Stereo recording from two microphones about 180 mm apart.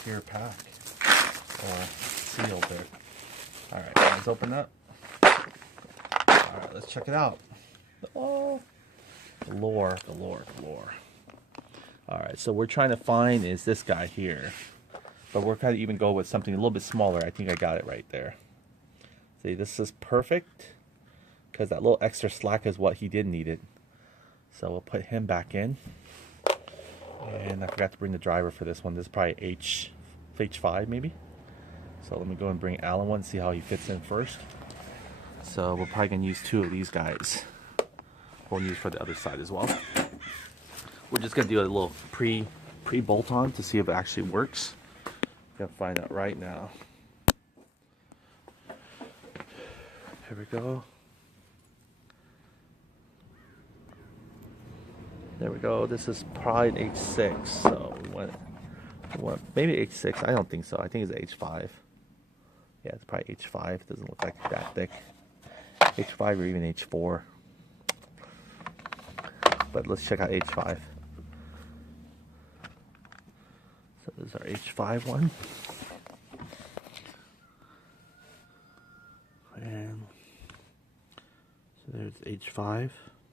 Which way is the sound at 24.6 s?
45° right (ahead or behind).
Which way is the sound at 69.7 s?
15° right (ahead or behind).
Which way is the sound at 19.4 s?
45° right (ahead or behind).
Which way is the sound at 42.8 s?
35° left (ahead or behind).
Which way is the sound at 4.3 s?
60° right (ahead or behind).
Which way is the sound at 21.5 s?
40° right (ahead or behind).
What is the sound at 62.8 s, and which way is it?
Speech, 15° right (ahead or behind).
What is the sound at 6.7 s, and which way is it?
Speech, 60° right (ahead or behind).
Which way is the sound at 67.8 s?
20° right (ahead or behind).